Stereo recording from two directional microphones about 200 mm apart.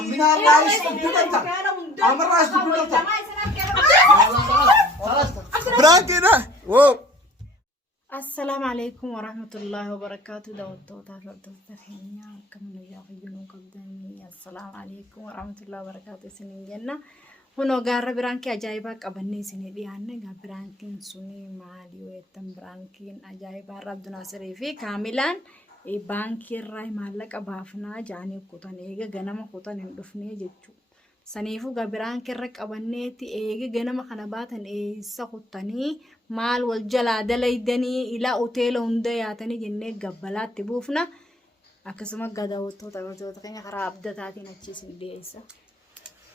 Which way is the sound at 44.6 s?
25° left (ahead or behind).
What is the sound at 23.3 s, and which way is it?
A woman's voice, centre (ahead or behind).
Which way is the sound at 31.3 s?
Centre (ahead or behind).